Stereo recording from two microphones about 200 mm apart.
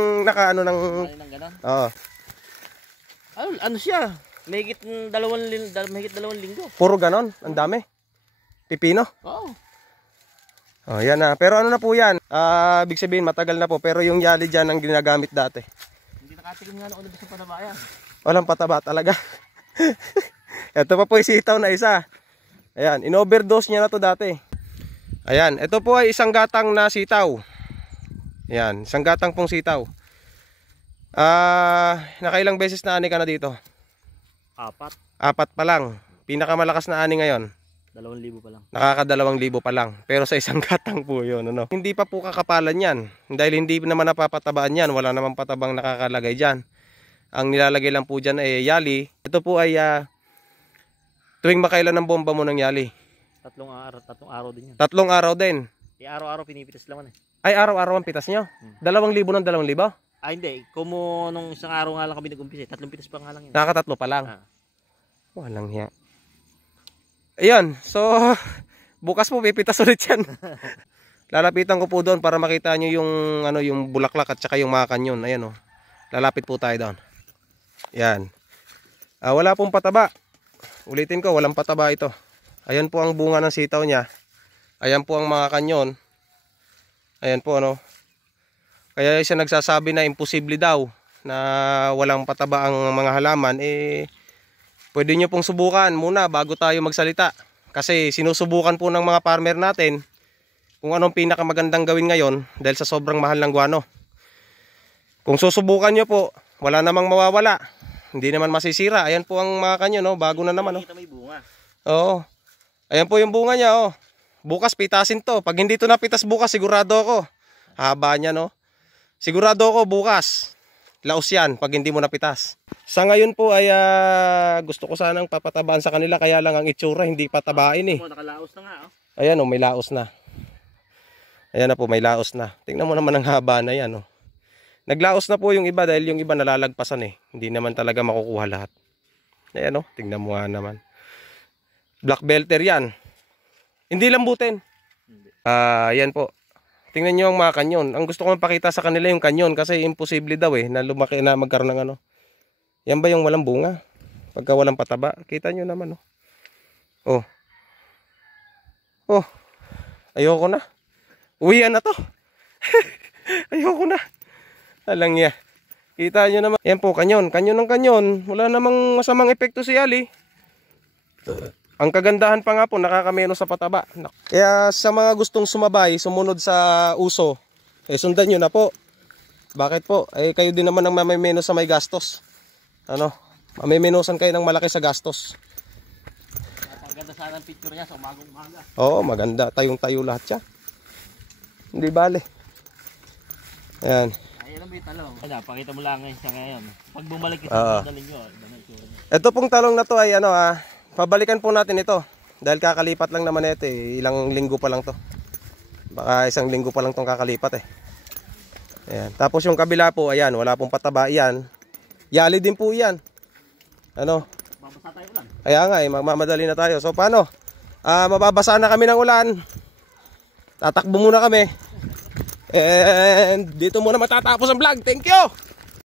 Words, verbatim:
naka ano ng... Oo. Ano, ano siya? Mahigit dalawang, mahigit dalawang linggo. Puro ganon? Ang dami? Pipino? Oo. Oh, yan na. Pero ano na po yan? Ah, uh, big sabihin matagal na po. Pero yung yali dyan ang ginagamit dati. Hindi nakatikim nga ako sa pataba yan. Walang pataba talaga. Ito pa po yung sitaw na isa. Ayan, in-overdose niya na to dati. Ayan, ito po ay isang gatang na sitaw. Ayan, isang gatang pong sitaw. Ah, uh, nakailang beses na ani ka na dito? Apat. Apat pa lang. Pinakamalakas na ani ngayon. Dalawang libo pa lang. Nakakadalawang libo pa lang. Pero sa isang gatang po yun. Ano? Hindi pa po kakapalan yan. Dahil hindi naman napapatabaan yan. Wala naman patabang nakakalagay dyan. Ang nilalagay lang po dyan ay yali. Ito po ay uh, tuwing makailan ng bomba mo ng yali? Tatlong araw, tatlong araw din yan. Tatlong araw din? E, araw-araw pinipitas lang. Eh. Ay, araw-araw ang pitas nyo? Hmm. Dalawang libo ng dalawang libo? Ah, hindi. Kumo nung isang araw nga lang kami nag-umpisa. Tatlong pitas pa nga lang yun. Nakakatatlo pa lang? Ah. Walang hiya. Ayan. So, bukas po pipitas ulit yan. Lalapitan ko po doon para makita nyo yung, ano, yung bulaklak at saka yung mga kanyon. Ayan o. Oh. Lalapit po tayo doon. Ayan. Ah, wala pong pataba. Ulitin ko, walang pataba ito. Ayan po ang bunga ng sitaw niya. Ayan po ang mga kanyon. Ayan po ano. Kaya siya nagsasabi na imposible daw na walang pataba ang mga halaman, eh pwede nyo pong subukan muna bago tayo magsalita. Kasi sinusubukan po ng mga farmer natin kung anong pinakamagandang gawin ngayon dahil sa sobrang mahal ng guano. Kung susubukan nyo po, wala namang mawawala. Hindi naman masisira. Ayan po ang mga kanyo, no? Bago na naman. No? May bunga. Oo. Ayan po yung bunga niya. Oh. Bukas pitasin to. Pag hindi to napitas bukas, sigurado ako. Haba niya, no? Sigurado ako bukas. Laos yan pag hindi mo napitas. Sa ngayon po ay uh, gusto ko sanang papatabaan sa kanila. Kaya lang ang itsura hindi patabain eh. Nakalaos na nga. Oh. Ayan o, oh, may laos na. Ayan na po, may laos na. Tingnan mo naman ang haba na yan. Oh. Naglaos na po yung iba dahil yung iba nalalagpasan eh. Hindi naman talaga makukuha lahat. Ayan o, oh, tingnan mo nga naman. Black belter yan. Hindi lambutin. Ah, uh, yan po. Tingnan nyo ang mga kanyon. Ang gusto ko mapakita sa kanila yung kanyon kasi imposible daw eh na lumaki na magkaroon ng ano. Yan ba yung walang bunga? Pagka walang pataba. Kita nyo naman oh. Oh. Oh. Ayoko na. Uwian na to. Ayoko na. Alang niya. Kita nyo naman. Yan po kanyon. Kanyon ng kanyon. Wala namang masamang epekto si Ali. Ang kagandahan pa nga po, nakakamenos sa pataba. Kaya sa mga gustong sumabay, sumunod sa uso, eh sundan nyo na po. Bakit po? Eh kayo din naman ang mamay-menos sa may gastos. Ano? Mamay-menosan kayo ng malaki sa gastos. Maganda sana ang picture niya sa umagang-umaga. Oo, maganda. Tayong-tayo lahat siya. Hindi bale. Ayan. Ayan may talong. Ano, pakita mo lang siya ngayon. Pag bumalik ito, uh, daling nyo. Ito pong talong na to ay ano ah, pabalikan po natin ito. Dahil kakalipat lang naman ito eh. Ilang linggo pa lang to. Baka isang linggo pa lang tong kakalipat eh. Ayan. Tapos yung kabila po, ayan, wala pong pataba yan. Yali din po yan. Ano? Mabasa tayo ulan. Kaya nga eh, magmamadali na tayo. So paano? Ah, mababasa na kami ng ulan. Tatakbo muna kami. And dito muna matatapos ang vlog. Thank you!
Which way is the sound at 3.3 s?
20° left (ahead or behind).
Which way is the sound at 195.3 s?
30° left (ahead or behind).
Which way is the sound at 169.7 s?
15° left (ahead or behind).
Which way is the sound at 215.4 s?
20° left (ahead or behind).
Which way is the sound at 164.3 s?
15° left (ahead or behind).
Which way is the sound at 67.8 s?
10° left (ahead or behind).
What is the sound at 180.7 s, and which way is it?
Speech, 20° left (ahead or behind).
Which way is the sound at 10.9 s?
15° left (ahead or behind).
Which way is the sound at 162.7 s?
10° left (ahead or behind).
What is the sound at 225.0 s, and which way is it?
Speech, 10° left (ahead or behind).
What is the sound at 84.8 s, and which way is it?
Speech, centre (ahead or behind).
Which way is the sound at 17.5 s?
10° left (ahead or behind).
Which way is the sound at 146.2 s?
15° left (ahead or behind).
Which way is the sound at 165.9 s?
15° left (ahead or behind).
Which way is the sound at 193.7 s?
20° left (ahead or behind).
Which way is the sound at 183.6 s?
20° left (ahead or behind).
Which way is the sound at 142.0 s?
20° left (ahead or behind).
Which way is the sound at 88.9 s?
Centre (ahead or behind).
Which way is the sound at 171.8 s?
10° left (ahead or behind).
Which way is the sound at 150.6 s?
20° left (ahead or behind).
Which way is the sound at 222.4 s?
25° left (ahead or behind).